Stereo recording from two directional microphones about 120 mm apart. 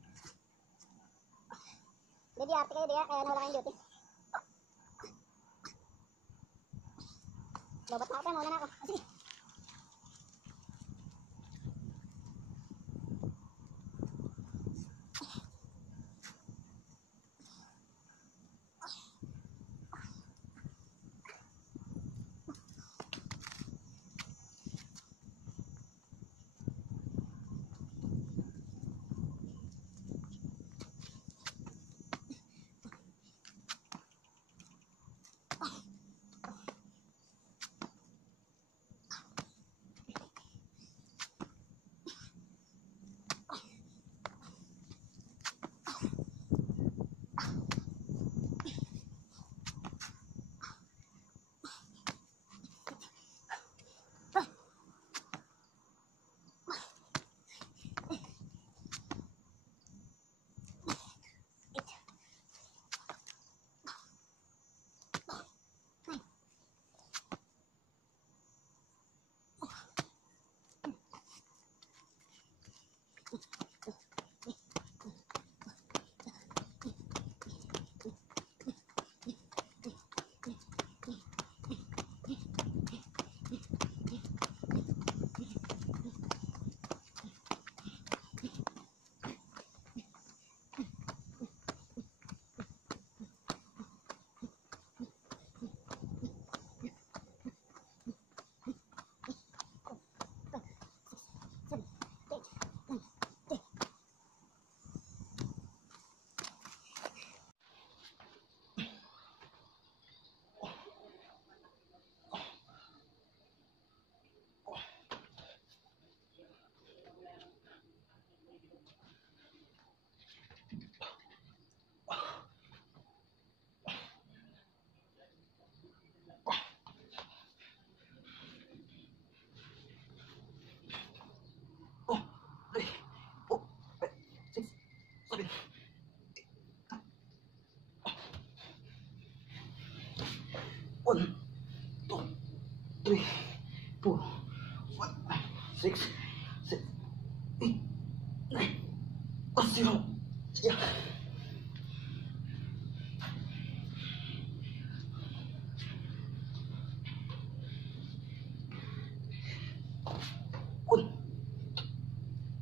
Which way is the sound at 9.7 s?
25° left (ahead or behind).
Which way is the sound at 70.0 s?
5° right (ahead or behind).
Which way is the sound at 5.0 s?
5° right (ahead or behind).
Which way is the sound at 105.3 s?
5° left (ahead or behind).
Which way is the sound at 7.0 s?
5° right (ahead or behind).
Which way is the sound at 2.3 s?
10° right (ahead or behind).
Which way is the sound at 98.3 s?
15° left (ahead or behind).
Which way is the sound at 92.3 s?
15° left (ahead or behind).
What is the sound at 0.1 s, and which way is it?
Dog, 5° right (ahead or behind).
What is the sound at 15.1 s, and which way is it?
Cough, 10° right (ahead or behind).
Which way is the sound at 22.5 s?
Centre (ahead or behind).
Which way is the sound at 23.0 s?
25° right (ahead or behind).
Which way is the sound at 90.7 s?
15° left (ahead or behind).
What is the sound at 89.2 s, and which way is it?
Dog, 15° left (ahead or behind).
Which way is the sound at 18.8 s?
Centre (ahead or behind).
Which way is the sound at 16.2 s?
25° right (ahead or behind).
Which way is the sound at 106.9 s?
25° right (ahead or behind).